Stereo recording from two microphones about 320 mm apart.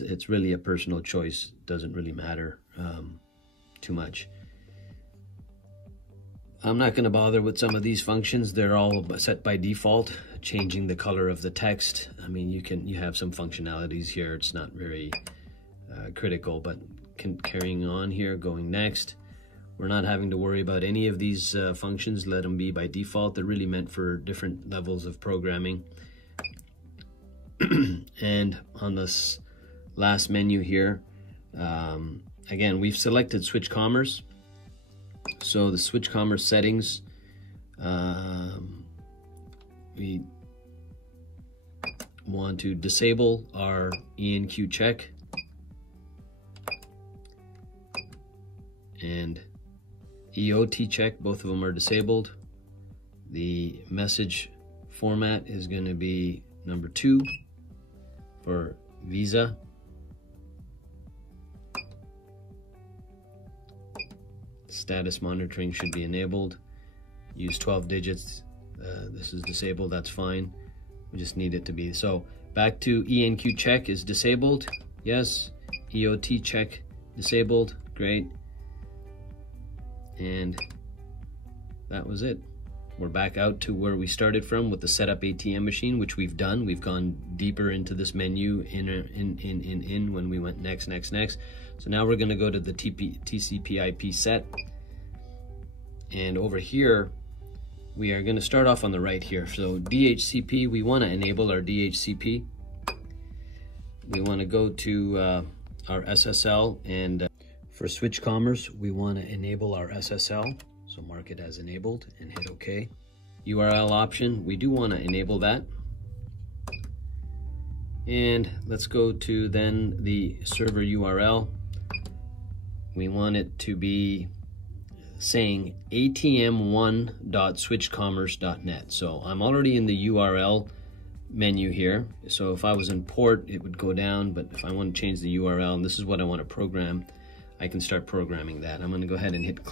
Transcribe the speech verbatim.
It's really a personal choice. Doesn't really matter um, too much. I'm not going to bother with some of these functions. They're all set by default. Changing the color of the text. I mean, you can you have some functionalities here. It's not very uh, critical, but can, carrying on here, going next. We're not having to worry about any of these uh, functions. Let them be by default. They're really meant for different levels of programming. And on this last menu here, um, again, we've selected Switch Commerce. So the Switch Commerce settings, um, we want to disable our E N Q check and E O T check. Both of them are disabled. The message format is going to be number two for Visa. Status monitoring should be enabled. Use twelve digits. Uh, this is disabled. That's fine. We just need it to be. So back to E N Q check is disabled. Yes. E O T check disabled. Great. And that was it. We're back out to where we started from with the setup A T M machine, which we've done. We've gone deeper into this menu in in in in in when we went next next next. So now we're going to go to the T C P I P set, and over here we are going to start off on the right here. So D H C P, we want to enable our D H C P. We want to go to uh, our S S L, and uh, for Switch Commerce we want to enable our S S L. So mark it as enabled and hit OK. U R L option, we do want to enable that. And let's go to then the server U R L. We want it to be saying A T M one dot switch commerce dot net. So I'm already in the U R L menu here. So if I was in port, it would go down, but if I want to change the U R L, and this is what I want to program, I can start programming that. I'm going to go ahead and hit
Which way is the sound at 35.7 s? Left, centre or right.
Left.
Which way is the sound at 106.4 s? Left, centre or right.
Left.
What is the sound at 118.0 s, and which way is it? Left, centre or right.
Speech, left.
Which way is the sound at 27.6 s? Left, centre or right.
Left.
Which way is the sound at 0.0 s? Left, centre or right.
Left.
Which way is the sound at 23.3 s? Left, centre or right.
Left.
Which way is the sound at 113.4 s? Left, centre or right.
Left.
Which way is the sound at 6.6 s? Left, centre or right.
Left.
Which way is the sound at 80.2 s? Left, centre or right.
Left.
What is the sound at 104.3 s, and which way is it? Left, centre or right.
Speech, left.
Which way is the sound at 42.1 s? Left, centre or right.
Left.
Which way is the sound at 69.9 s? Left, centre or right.
Left.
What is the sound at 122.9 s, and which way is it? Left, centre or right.
Speech, left.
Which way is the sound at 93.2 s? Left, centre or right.
Left.